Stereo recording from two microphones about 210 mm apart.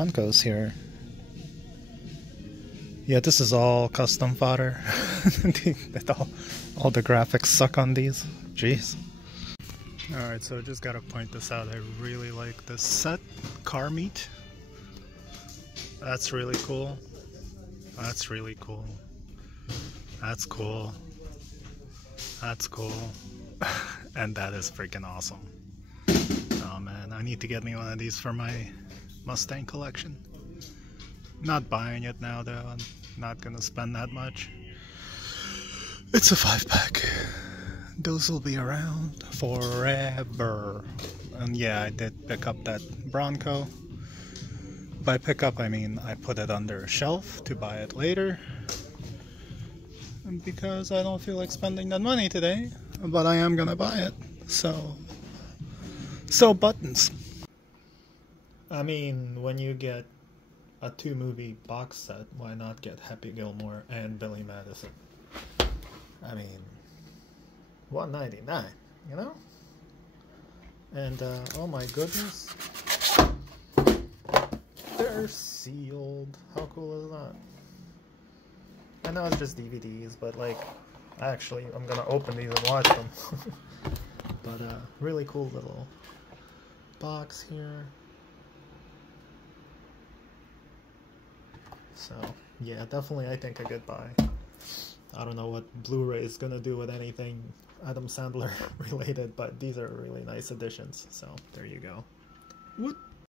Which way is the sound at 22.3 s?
Centre (ahead or behind).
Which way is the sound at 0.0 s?
15° right (ahead or behind).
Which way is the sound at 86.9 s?
20° left (ahead or behind).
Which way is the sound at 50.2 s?
Centre (ahead or behind).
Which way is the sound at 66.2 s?
20° left (ahead or behind).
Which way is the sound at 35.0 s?
15° right (ahead or behind).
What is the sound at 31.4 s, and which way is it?
Speech, centre (ahead or behind).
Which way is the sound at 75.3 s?
15° left (ahead or behind).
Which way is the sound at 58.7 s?
30° left (ahead or behind).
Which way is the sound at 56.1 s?
10° right (ahead or behind).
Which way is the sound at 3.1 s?
15° right (ahead or behind).